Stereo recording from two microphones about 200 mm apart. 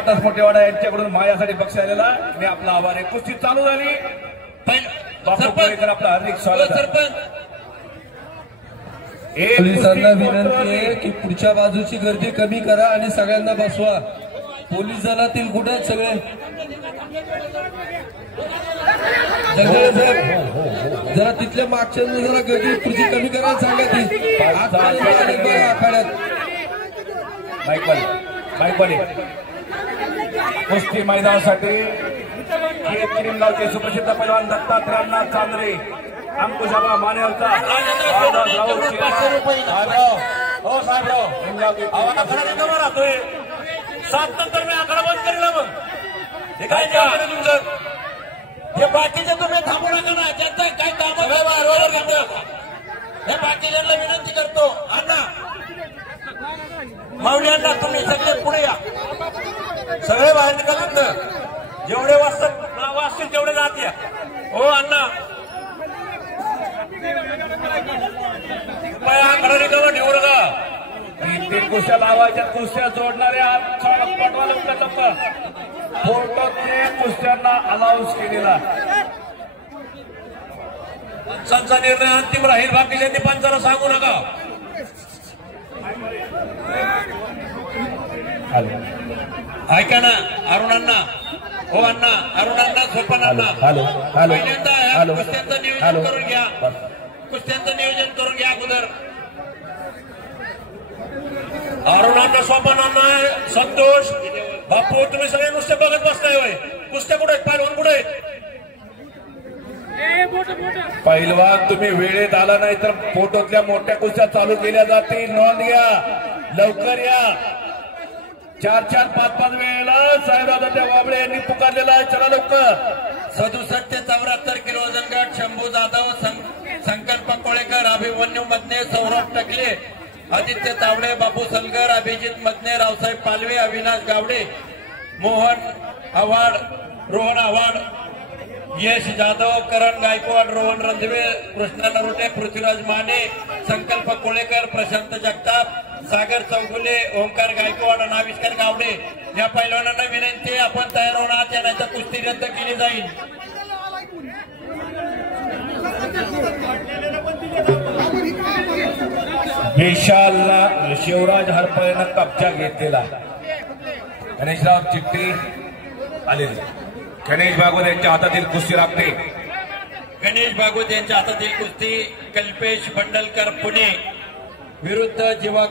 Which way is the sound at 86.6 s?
55° right (ahead or behind).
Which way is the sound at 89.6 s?
50° right (ahead or behind).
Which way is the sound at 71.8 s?
55° right (ahead or behind).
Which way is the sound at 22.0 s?
50° right (ahead or behind).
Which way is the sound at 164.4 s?
50° right (ahead or behind).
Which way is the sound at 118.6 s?
50° right (ahead or behind).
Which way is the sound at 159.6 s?
40° right (ahead or behind).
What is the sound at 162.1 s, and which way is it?
A man's voice, 45° right (ahead or behind).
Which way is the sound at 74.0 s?
35° right (ahead or behind).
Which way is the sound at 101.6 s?
45° right (ahead or behind).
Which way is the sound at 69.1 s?
50° right (ahead or behind).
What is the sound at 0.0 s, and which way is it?
A man's voice, 50° right (ahead or behind).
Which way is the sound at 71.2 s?
30° right (ahead or behind).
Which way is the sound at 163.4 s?
45° right (ahead or behind).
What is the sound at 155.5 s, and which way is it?
Chatter, 45° right (ahead or behind).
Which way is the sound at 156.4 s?
40° right (ahead or behind).